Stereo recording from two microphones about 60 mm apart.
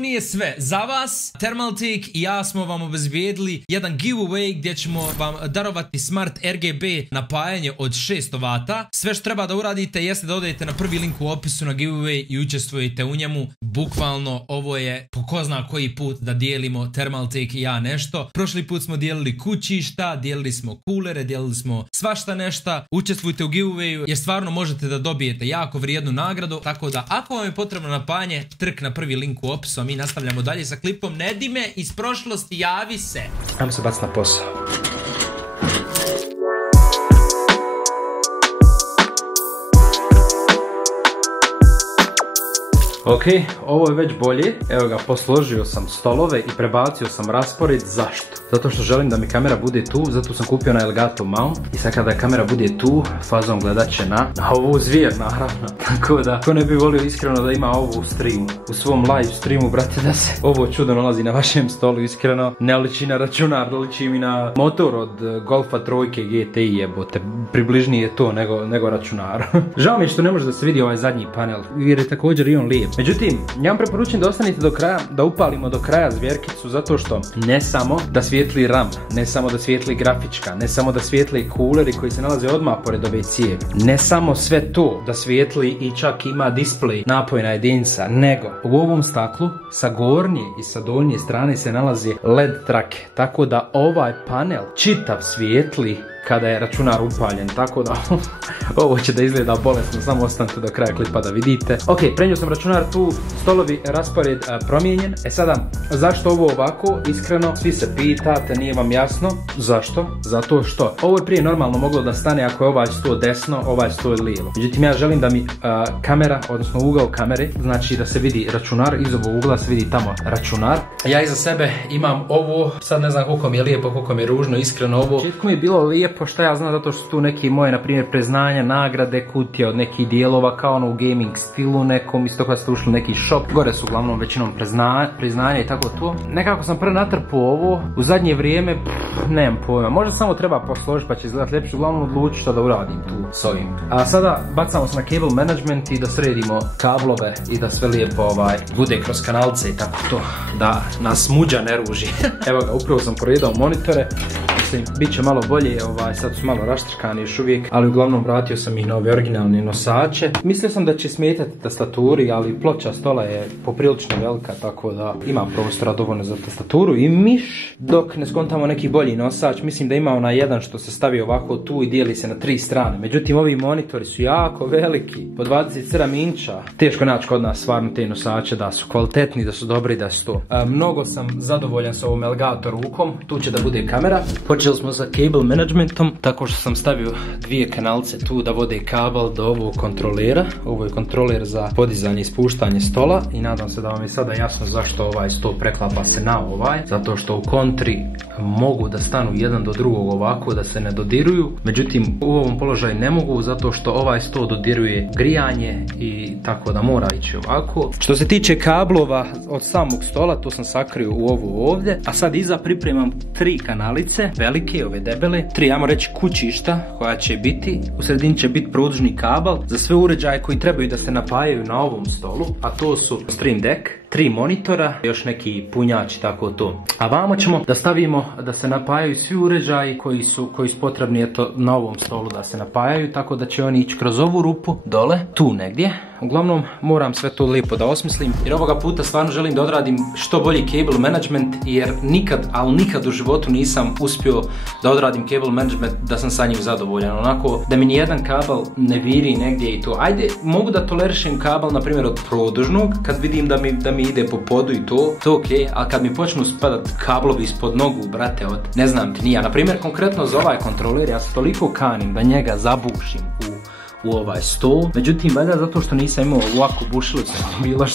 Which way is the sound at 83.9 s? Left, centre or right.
Left.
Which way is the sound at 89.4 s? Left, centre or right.
Left.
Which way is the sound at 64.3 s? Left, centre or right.
Centre.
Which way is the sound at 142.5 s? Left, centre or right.
Right.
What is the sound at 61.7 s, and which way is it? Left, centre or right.
Speech, centre.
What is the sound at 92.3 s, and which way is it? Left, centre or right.
Speech, centre.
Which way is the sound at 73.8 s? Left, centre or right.
Centre.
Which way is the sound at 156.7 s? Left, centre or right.
Right.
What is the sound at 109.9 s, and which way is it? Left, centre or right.
Speech, right.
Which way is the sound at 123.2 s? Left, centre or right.
Right.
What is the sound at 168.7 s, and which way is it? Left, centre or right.
Speech, right.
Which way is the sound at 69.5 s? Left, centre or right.
Right.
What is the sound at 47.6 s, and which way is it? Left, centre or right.
Speech, centre.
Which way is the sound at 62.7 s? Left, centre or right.
Left.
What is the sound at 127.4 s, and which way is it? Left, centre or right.
A man's voice, right.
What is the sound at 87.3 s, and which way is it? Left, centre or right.
Speech, centre.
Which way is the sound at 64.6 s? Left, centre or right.
Left.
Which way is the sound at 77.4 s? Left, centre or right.
Centre.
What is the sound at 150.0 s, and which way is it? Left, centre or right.
Speech, right.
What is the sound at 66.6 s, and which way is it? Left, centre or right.
Speech, centre.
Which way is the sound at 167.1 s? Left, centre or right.
Left.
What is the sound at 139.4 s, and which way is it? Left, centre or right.
Speech, left.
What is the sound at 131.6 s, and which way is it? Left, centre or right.
Speech, left.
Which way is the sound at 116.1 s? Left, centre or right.
Right.